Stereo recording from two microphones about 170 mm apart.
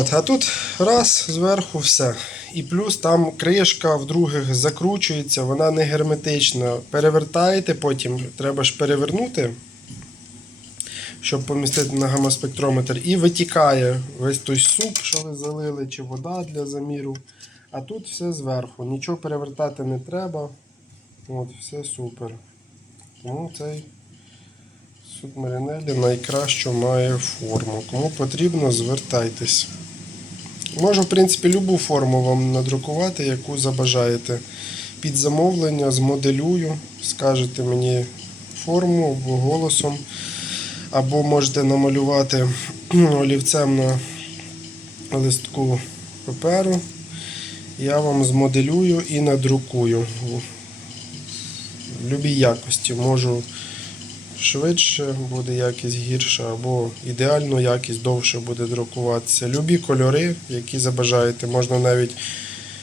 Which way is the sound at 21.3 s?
15° left (ahead or behind).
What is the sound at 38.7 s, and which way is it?
Speech, 10° left (ahead or behind).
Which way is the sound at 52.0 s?
Centre (ahead or behind).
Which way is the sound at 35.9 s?
Centre (ahead or behind).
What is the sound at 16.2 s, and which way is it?
Speech, centre (ahead or behind).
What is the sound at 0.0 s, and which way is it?
Speech, 5° right (ahead or behind).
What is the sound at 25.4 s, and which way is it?
Speech, 10° left (ahead or behind).